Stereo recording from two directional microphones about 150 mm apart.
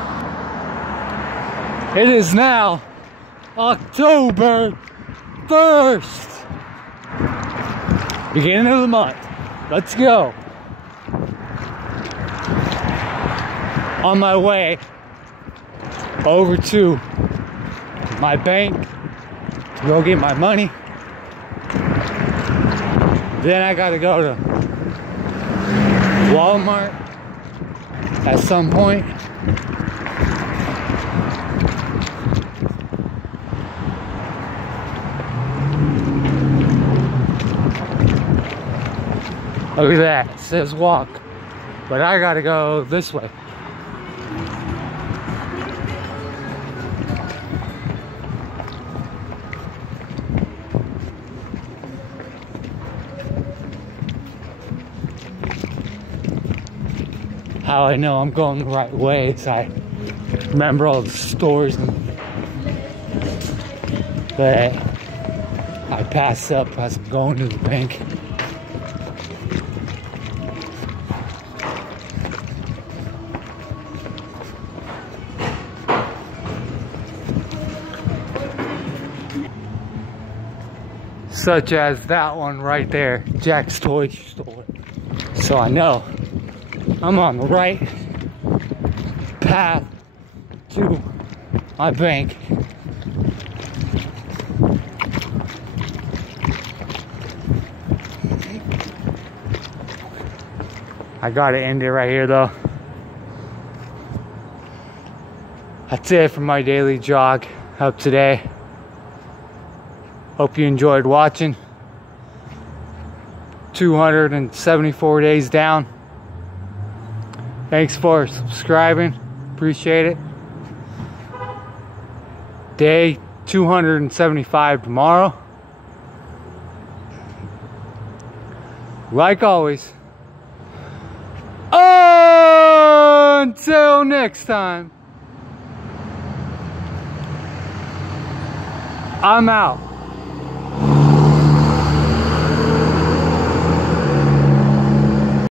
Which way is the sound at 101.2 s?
20° right (ahead or behind).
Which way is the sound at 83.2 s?
25° right (ahead or behind).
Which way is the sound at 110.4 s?
5° right (ahead or behind).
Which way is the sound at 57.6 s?
45° right (ahead or behind).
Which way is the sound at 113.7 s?
Centre (ahead or behind).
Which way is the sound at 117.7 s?
5° right (ahead or behind).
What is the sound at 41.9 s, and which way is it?
Speech, 30° right (ahead or behind).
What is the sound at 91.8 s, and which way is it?
Speech, 50° right (ahead or behind).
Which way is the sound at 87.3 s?
55° right (ahead or behind).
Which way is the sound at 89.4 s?
50° right (ahead or behind).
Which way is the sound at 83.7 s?
45° right (ahead or behind).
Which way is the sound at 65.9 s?
45° right (ahead or behind).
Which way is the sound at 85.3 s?
45° right (ahead or behind).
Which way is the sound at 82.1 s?
20° left (ahead or behind).